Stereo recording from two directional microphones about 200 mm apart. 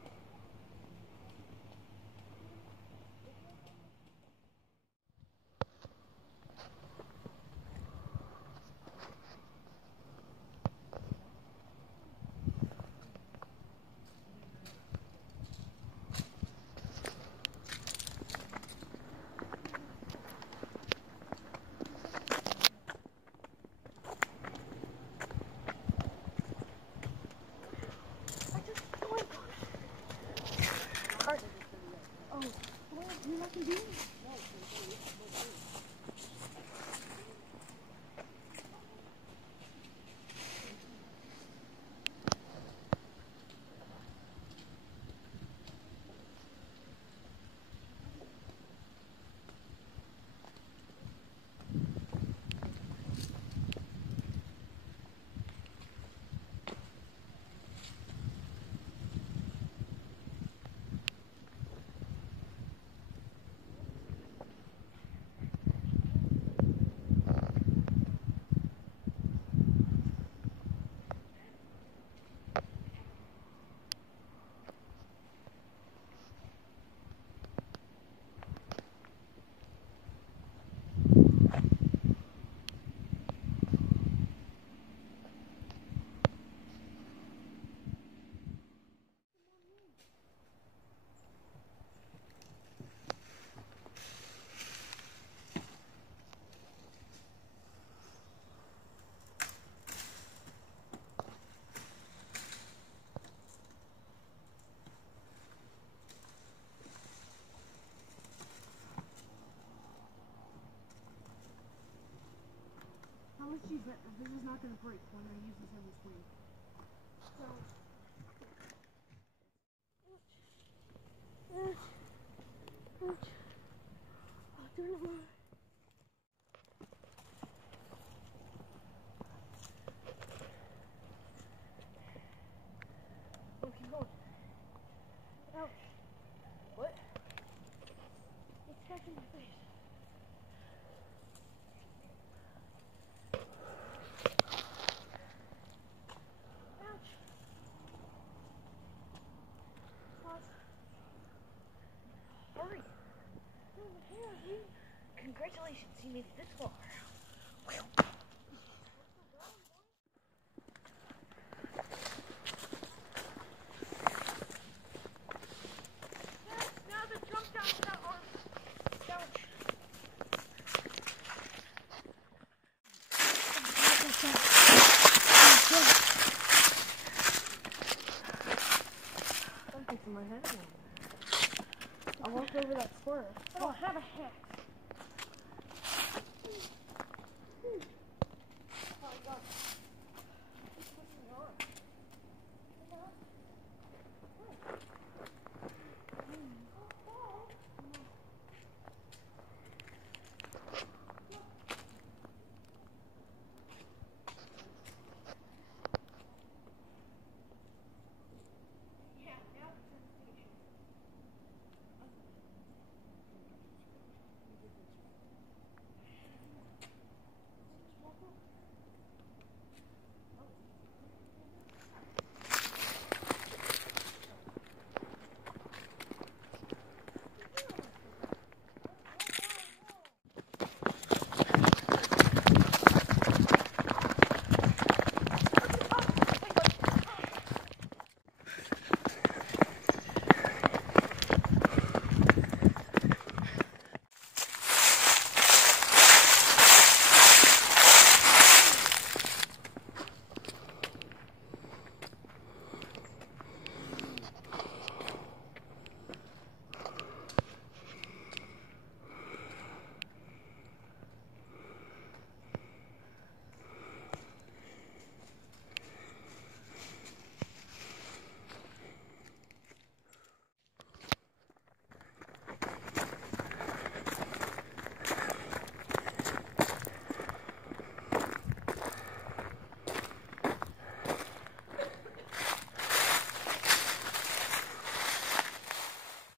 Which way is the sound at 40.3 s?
30° right (ahead or behind).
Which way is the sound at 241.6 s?
5° left (ahead or behind).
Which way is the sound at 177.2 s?
Centre (ahead or behind).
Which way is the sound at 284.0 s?
15° left (ahead or behind).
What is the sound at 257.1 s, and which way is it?
Walk, 20° left (ahead or behind).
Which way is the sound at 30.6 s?
10° left (ahead or behind).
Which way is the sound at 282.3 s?
5° left (ahead or behind).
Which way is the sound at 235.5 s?
5° left (ahead or behind).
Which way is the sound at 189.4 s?
25° right (ahead or behind).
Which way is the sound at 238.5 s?
60° left (ahead or behind).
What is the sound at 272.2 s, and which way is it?
Run, 5° left (ahead or behind).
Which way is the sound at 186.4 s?
20° right (ahead or behind).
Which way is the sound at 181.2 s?
Centre (ahead or behind).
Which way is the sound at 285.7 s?
20° left (ahead or behind).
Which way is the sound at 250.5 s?
Centre (ahead or behind).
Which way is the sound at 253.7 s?
20° left (ahead or behind).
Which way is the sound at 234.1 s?
5° left (ahead or behind).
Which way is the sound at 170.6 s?
10° left (ahead or behind).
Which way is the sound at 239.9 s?
25° left (ahead or behind).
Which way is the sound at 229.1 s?
5° left (ahead or behind).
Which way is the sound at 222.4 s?
Centre (ahead or behind).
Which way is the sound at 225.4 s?
5° left (ahead or behind).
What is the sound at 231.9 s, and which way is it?
Clip-clop, 15° left (ahead or behind).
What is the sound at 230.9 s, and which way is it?
Walk, 30° left (ahead or behind).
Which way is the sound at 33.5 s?
25° right (ahead or behind).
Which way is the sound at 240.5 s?
10° left (ahead or behind).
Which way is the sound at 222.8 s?
15° left (ahead or behind).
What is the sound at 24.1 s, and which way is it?
Walk, 5° left (ahead or behind).